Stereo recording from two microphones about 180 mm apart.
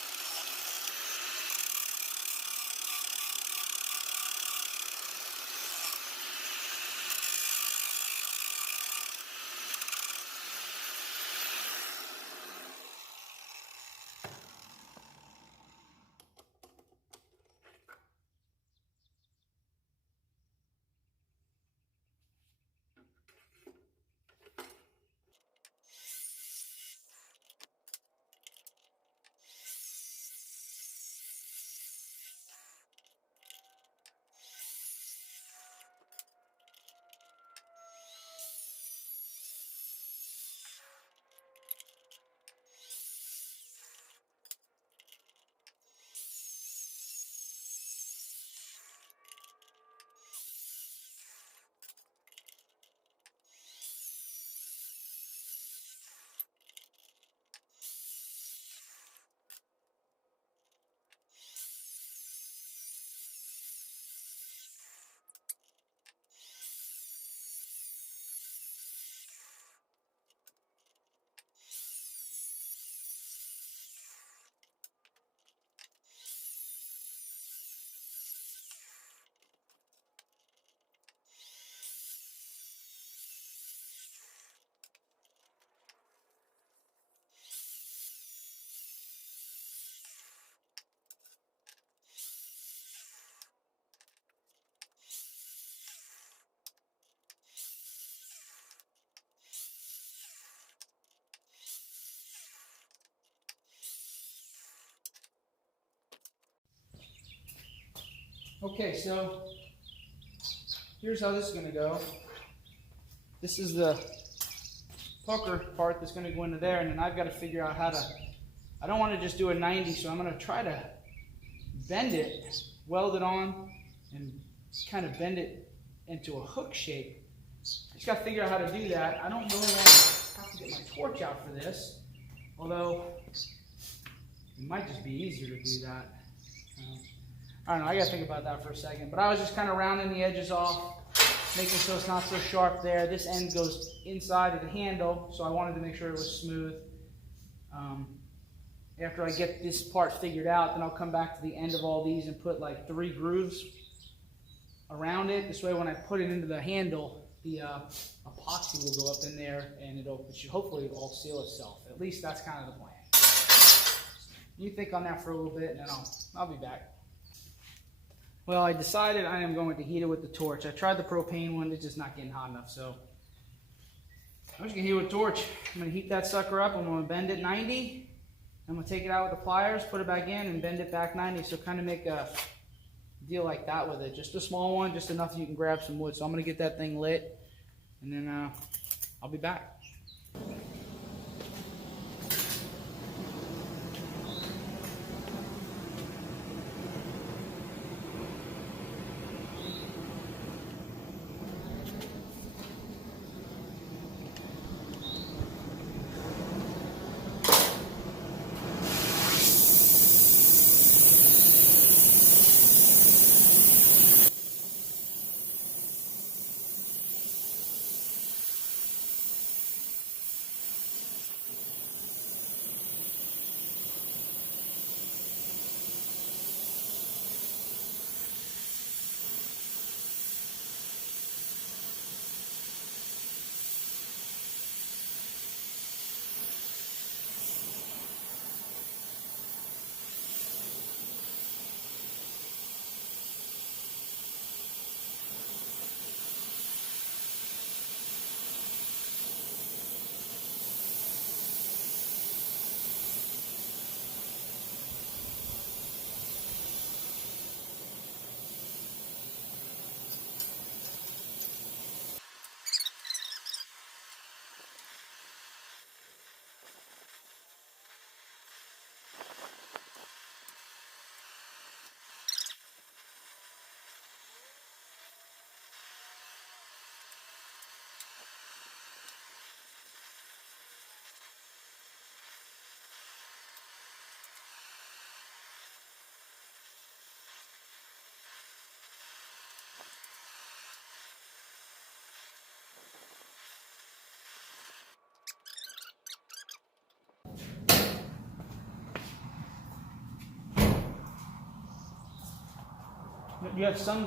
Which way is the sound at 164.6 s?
Centre (ahead or behind).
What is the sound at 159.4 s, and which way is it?
A man's voice, 5° right (ahead or behind).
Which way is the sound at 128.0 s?
5° right (ahead or behind).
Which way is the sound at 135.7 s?
50° right (ahead or behind).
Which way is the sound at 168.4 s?
15° right (ahead or behind).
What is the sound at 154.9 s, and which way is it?
A man's voice, centre (ahead or behind).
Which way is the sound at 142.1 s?
5° right (ahead or behind).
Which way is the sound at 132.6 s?
Centre (ahead or behind).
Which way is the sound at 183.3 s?
10° right (ahead or behind).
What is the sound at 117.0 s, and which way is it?
Speech, 5° right (ahead or behind).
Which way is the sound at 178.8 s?
15° right (ahead or behind).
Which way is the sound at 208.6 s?
15° left (ahead or behind).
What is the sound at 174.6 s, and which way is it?
Speech, centre (ahead or behind).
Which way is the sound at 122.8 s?
5° right (ahead or behind).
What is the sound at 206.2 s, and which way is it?
Vehicle, 15° left (ahead or behind).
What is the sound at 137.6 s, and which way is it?
A woman's voice, 5° right (ahead or behind).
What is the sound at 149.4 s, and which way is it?
A man's voice, 10° right (ahead or behind).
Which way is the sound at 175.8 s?
15° right (ahead or behind).